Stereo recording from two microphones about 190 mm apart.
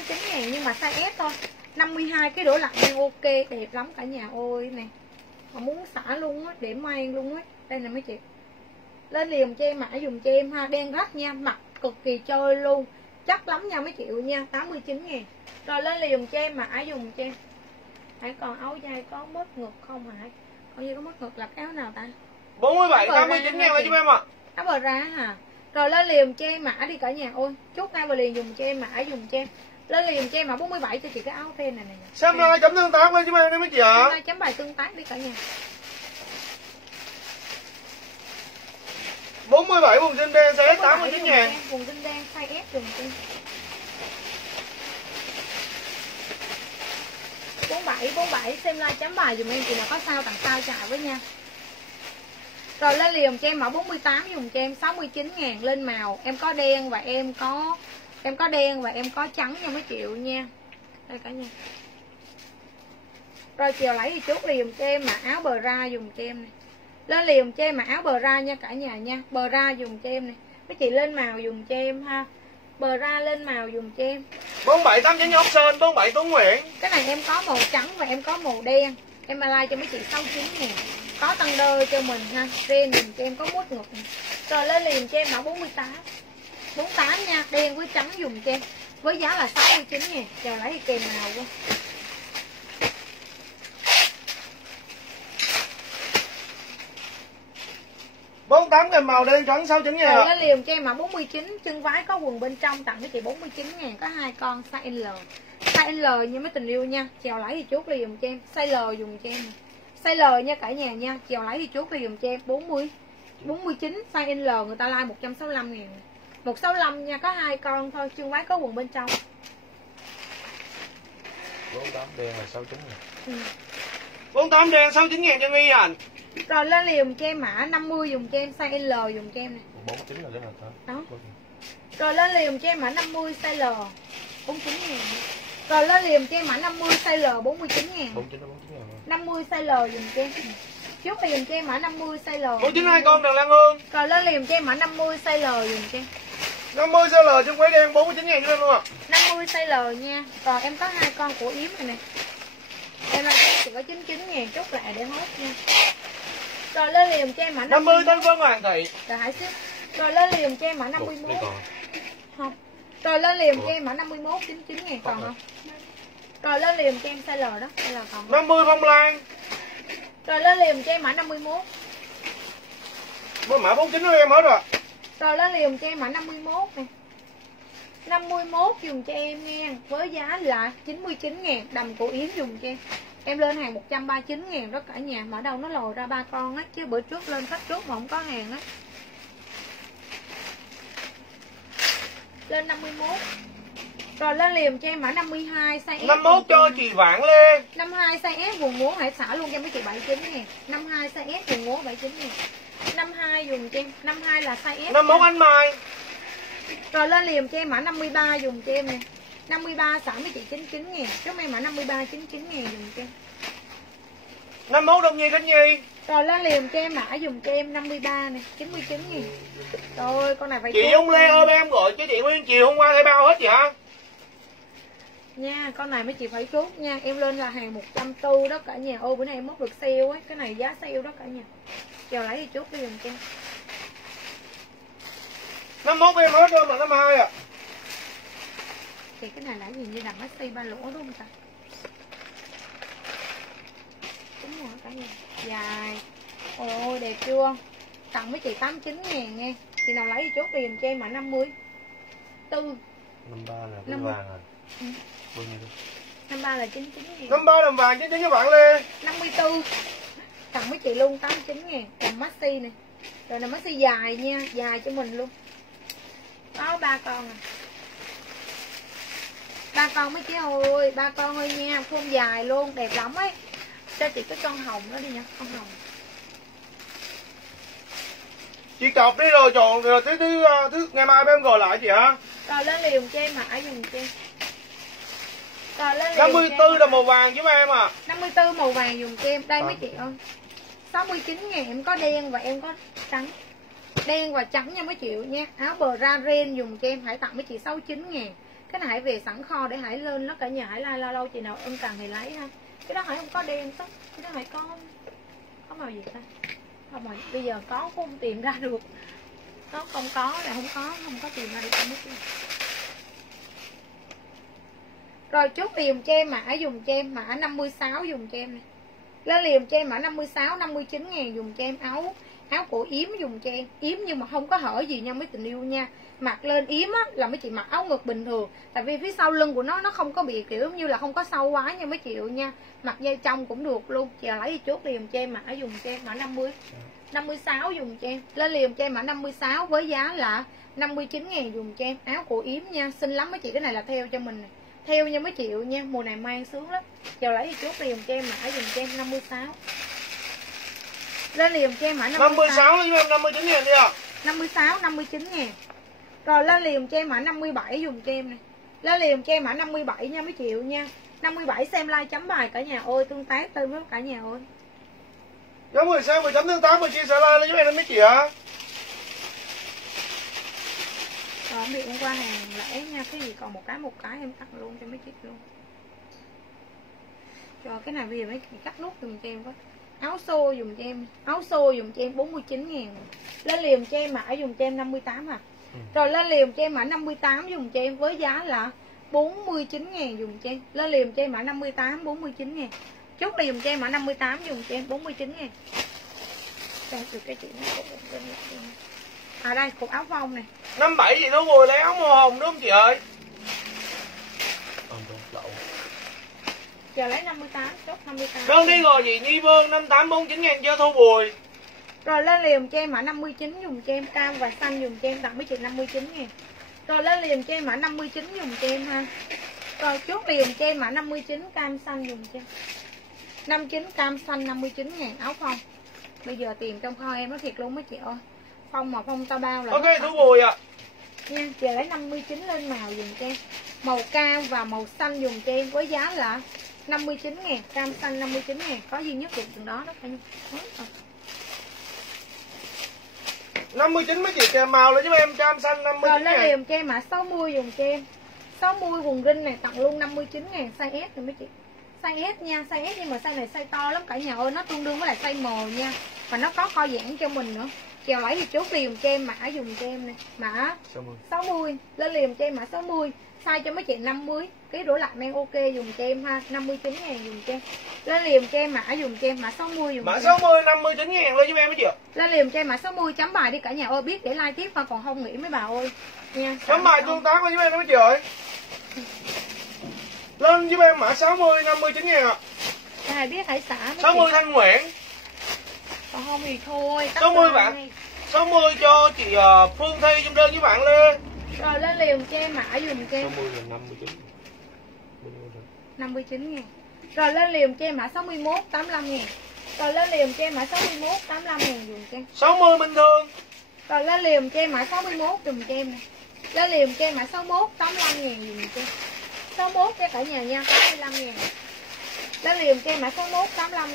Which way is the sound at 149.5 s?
Centre (ahead or behind).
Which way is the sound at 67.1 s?
15° left (ahead or behind).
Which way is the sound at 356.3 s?
15° left (ahead or behind).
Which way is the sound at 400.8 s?
30° right (ahead or behind).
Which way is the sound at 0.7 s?
15° left (ahead or behind).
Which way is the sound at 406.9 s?
15° left (ahead or behind).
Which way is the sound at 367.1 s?
25° right (ahead or behind).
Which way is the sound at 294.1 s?
15° left (ahead or behind).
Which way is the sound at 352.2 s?
30° right (ahead or behind).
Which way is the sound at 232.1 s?
15° left (ahead or behind).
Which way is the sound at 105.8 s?
15° left (ahead or behind).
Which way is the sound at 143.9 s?
15° left (ahead or behind).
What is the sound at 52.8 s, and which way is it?
Speech, 15° left (ahead or behind).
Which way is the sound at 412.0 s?
15° left (ahead or behind).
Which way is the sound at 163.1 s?
15° left (ahead or behind).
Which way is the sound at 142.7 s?
30° right (ahead or behind).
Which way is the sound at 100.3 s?
20° left (ahead or behind).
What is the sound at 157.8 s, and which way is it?
A man's voice, 25° right (ahead or behind).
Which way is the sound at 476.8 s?
25° right (ahead or behind).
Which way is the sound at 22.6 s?
25° right (ahead or behind).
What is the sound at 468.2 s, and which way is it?
A woman's voice, 15° left (ahead or behind).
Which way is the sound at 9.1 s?
20° left (ahead or behind).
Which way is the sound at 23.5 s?
25° right (ahead or behind).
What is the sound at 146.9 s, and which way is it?
A man's voice, 20° right (ahead or behind).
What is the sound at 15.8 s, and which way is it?
A woman's voice, 15° left (ahead or behind).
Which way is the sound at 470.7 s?
30° right (ahead or behind).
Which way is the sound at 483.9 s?
25° right (ahead or behind).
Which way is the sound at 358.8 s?
15° left (ahead or behind).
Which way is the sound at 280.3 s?
30° right (ahead or behind).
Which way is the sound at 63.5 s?
20° left (ahead or behind).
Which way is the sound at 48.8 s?
20° left (ahead or behind).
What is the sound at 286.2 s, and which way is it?
A man's voice, 25° right (ahead or behind).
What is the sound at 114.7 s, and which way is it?
Speech, 20° left (ahead or behind).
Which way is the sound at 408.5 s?
30° right (ahead or behind).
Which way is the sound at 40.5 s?
25° right (ahead or behind).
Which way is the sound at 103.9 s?
20° left (ahead or behind).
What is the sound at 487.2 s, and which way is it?
Speech, 25° right (ahead or behind).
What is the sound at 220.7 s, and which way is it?
Speech, 30° right (ahead or behind).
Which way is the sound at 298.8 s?
15° left (ahead or behind).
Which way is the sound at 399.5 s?
15° left (ahead or behind).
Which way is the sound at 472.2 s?
15° left (ahead or behind).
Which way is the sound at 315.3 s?
15° left (ahead or behind).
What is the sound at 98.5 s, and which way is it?
Speech, 20° right (ahead or behind).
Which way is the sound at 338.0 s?
20° left (ahead or behind).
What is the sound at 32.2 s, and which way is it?
A man's voice, 20° right (ahead or behind).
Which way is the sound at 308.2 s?
15° left (ahead or behind).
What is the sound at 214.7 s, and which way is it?
A man's voice, 25° right (ahead or behind).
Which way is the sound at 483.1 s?
5° right (ahead or behind).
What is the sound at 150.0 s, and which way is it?
A woman's voice, 15° left (ahead or behind).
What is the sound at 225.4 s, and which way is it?
A woman's voice, 15° left (ahead or behind).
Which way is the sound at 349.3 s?
15° left (ahead or behind).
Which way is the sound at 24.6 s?
15° left (ahead or behind).